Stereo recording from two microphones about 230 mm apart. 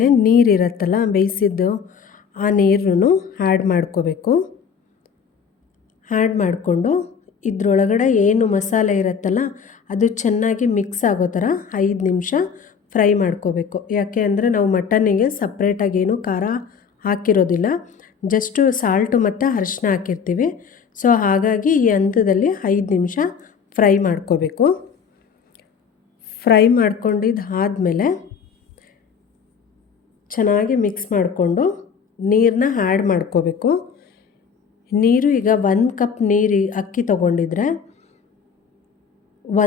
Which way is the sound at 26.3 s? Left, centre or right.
Left.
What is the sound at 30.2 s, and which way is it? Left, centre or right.
A woman's voice, left.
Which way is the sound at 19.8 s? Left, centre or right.
Left.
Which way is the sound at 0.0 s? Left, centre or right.
Left.